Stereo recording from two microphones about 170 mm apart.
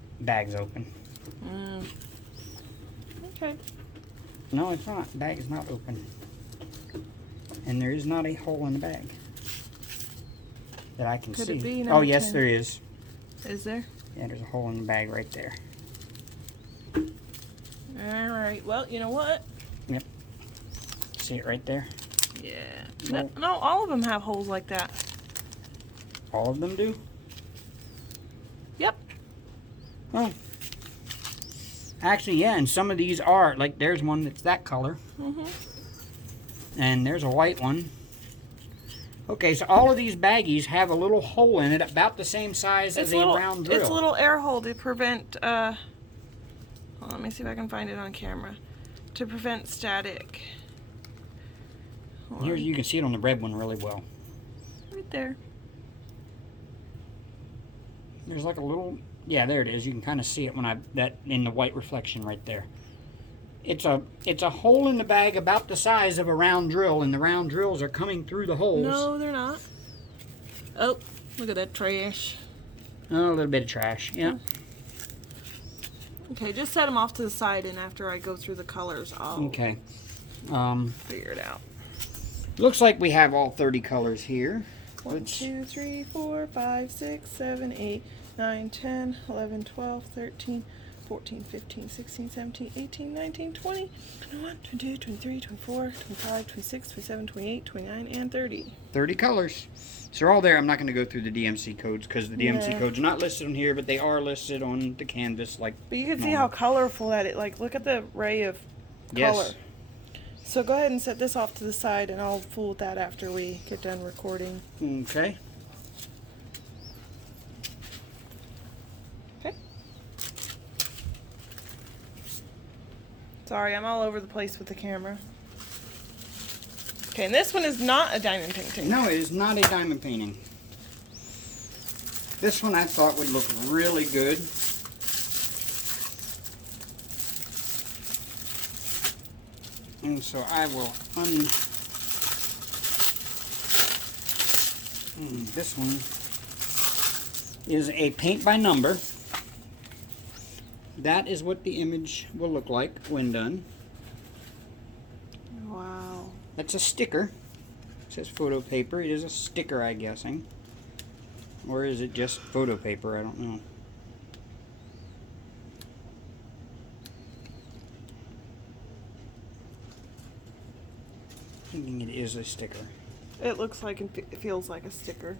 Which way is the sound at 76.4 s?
25° right (ahead or behind).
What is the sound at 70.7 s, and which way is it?
A woman's voice, 35° right (ahead or behind).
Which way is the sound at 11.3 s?
25° right (ahead or behind).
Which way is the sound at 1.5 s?
25° right (ahead or behind).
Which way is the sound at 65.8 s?
30° left (ahead or behind).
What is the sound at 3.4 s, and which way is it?
Speech, 30° right (ahead or behind).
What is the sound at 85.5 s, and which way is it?
A woman's voice, 30° right (ahead or behind).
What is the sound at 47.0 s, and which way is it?
Speech, 5° right (ahead or behind).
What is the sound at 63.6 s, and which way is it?
A man's voice, 30° left (ahead or behind).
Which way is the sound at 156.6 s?
45° left (ahead or behind).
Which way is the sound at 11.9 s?
20° left (ahead or behind).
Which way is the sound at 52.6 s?
30° left (ahead or behind).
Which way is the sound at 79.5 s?
30° left (ahead or behind).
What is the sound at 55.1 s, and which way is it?
Speech, 10° right (ahead or behind).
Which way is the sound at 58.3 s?
25° left (ahead or behind).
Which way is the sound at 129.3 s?
50° left (ahead or behind).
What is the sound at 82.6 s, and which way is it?
Speech, 35° left (ahead or behind).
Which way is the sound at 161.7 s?
45° left (ahead or behind).